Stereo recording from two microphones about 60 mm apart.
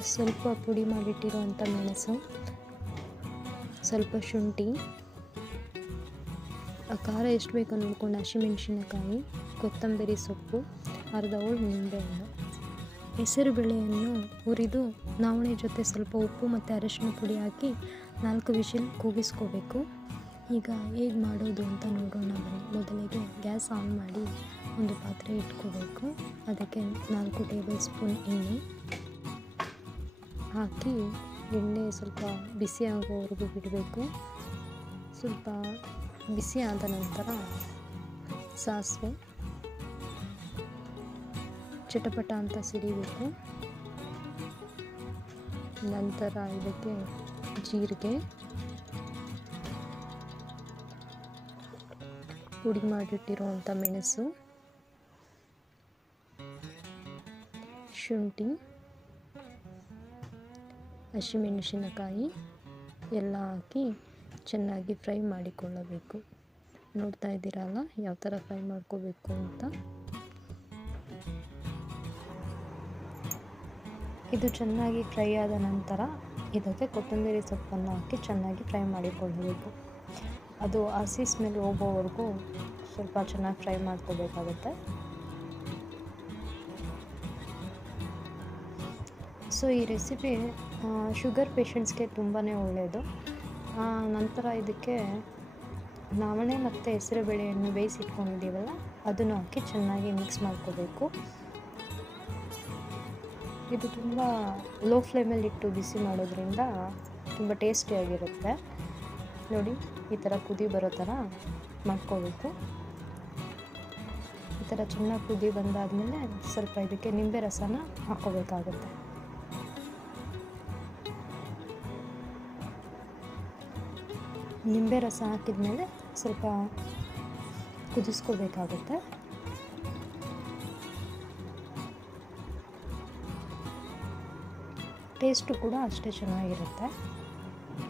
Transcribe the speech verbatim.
ಸ್ವಲ್ಪ ಪುಡಿ ಮಾಡಿಟ್ಟಿರುವಂಥ ಮೆಣಸು, ಸ್ವಲ್ಪ ಶುಂಠಿ, ಖಾರ ಎಷ್ಟು ಬೇಕು ನೋಡ್ಕೊಂಡು ಹಸಿಮೆಣಸಿನಕಾಯಿ, ಕೊತ್ತಂಬರಿ ಸೊಪ್ಪು, ಅರ್ಧ ಹೋಳು ನಿಂಬೆಹಣ್ಣು. ಹೆಸರು ಬೇಳೆಯನ್ನು ಹುರಿದು ನವಣೆ ಜೊತೆ ಸ್ವಲ್ಪ ಉಪ್ಪು ಮತ್ತು ಅರಿಶಿನ ಪುಡಿ ಹಾಕಿ ನಾಲ್ಕು ವಿಷಲ್ ಕೂಗಿಸ್ಕೋಬೇಕು. ಈಗ ಹೇಗೆ ಮಾಡೋದು ಅಂತ ನೋಡೋಣ ಬನ್ನಿ. ಮೊದಲಿಗೆ ಗ್ಯಾಸ್ ಆನ್ ಮಾಡಿ ಒಂದು ಪಾತ್ರೆ ಇಟ್ಕೋಬೇಕು. ಅದಕ್ಕೆ ನಾಲ್ಕು ಟೇಬಲ್ ಸ್ಪೂನ್ ಎಣ್ಣೆ ಹಾಕಿ ಎಣ್ಣೆ ಸ್ವಲ್ಪ ಬಿಸಿ ಆಗೋವರೆಗೂ ಬಿಡಬೇಕು. ಸ್ವಲ್ಪ ಬಿಸಿ ಆದ ನಂತರ ಸಾಸಿವೆ ಚಟಪಟ ಅಂತ ಸಿಡಿಬೇಕು. ನಂತರ ಇದಕ್ಕೆ ಜೀರಿಗೆ, ಪುಡಿ ಮಾಡಿಟ್ಟಿರುವಂಥ ಮೆಣಸು, ಶುಂಠಿ, ಹಸಿಮೆಣಸಿನಕಾಯಿ ಎಲ್ಲ ಹಾಕಿ ಚೆನ್ನಾಗಿ ಫ್ರೈ ಮಾಡಿಕೊಳ್ಳಬೇಕು. ನೋಡ್ತಾ ಇದ್ದೀರಲ್ಲ ಯಾವ ಥರ ಫ್ರೈ ಮಾಡ್ಕೋಬೇಕು ಅಂತ. ಇದು ಚೆನ್ನಾಗಿ ಫ್ರೈ ಆದ ನಂತರ ಇದಕ್ಕೆ ಕೊತ್ತಂಬರಿ ಸೊಪ್ಪನ್ನು ಹಾಕಿ ಚೆನ್ನಾಗಿ ಫ್ರೈ ಮಾಡಿಕೊಳ್ಳಬೇಕು. ಅದು ಹಸಿ ಸ್ಮೆಲ್ ಹೋಗೋವರೆಗೂ ಸ್ವಲ್ಪ ಚೆನ್ನಾಗಿ ಫ್ರೈ ಮಾಡ್ಕೋಬೇಕಾಗುತ್ತೆ. ಸೊ ಈ ರೆಸಿಪಿ ಶುಗರ್ ಪೇಷಂಟ್ಸ್ಗೆ ತುಂಬಾ ಒಳ್ಳೆಯದು. ನಂತರ ಇದಕ್ಕೆ ನವಣೆ ಮತ್ತು ಹೆಸರುಬೇಳೆಯನ್ನು ಬೇಯಿಸಿಟ್ಕೊಂಡಿದ್ದೀವಲ್ಲ ಅದನ್ನು ಹಾಕಿ ಚೆನ್ನಾಗಿ ಮಿಕ್ಸ್ ಮಾಡ್ಕೋಬೇಕು. ಇದು ತುಂಬ ಲೋ ಫ್ಲೇಮಲ್ಲಿ ಇಟ್ಟು ಬಿಸಿ ಮಾಡೋದ್ರಿಂದ ತುಂಬ ಟೇಸ್ಟಿಯಾಗಿರುತ್ತೆ. ನೋಡಿ ಈ ಥರ ಕುದಿ ಬರೋ ಥರ ಮಾಡ್ಕೋಬೇಕು. ಈ ಥರ ಚೆನ್ನಾಗಿ ಕುದಿ ಬಂದಾದಮೇಲೆ ಸ್ವಲ್ಪ ಇದಕ್ಕೆ ನಿಂಬೆ ರಸನ ಹಾಕ್ಕೋಬೇಕಾಗುತ್ತೆ. ನಿಂಬೆ ರಸ ಹಾಕಿದ ಮೇಲೆ ಸ್ವಲ್ಪ ಕುದಿಸ್ಕೋಬೇಕಾಗುತ್ತೆ. ಟೇಸ್ಟು ಕೂಡ ಅಷ್ಟೇ ಚೆನ್ನಾಗಿರುತ್ತೆ.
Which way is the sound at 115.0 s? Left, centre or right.
Right.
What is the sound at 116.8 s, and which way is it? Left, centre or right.
Speech, centre.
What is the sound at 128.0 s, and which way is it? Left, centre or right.
Speech, centre.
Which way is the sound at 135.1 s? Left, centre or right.
Centre.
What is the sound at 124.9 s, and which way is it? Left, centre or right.
A woman's voice, centre.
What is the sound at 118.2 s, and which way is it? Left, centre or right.
Speech, right.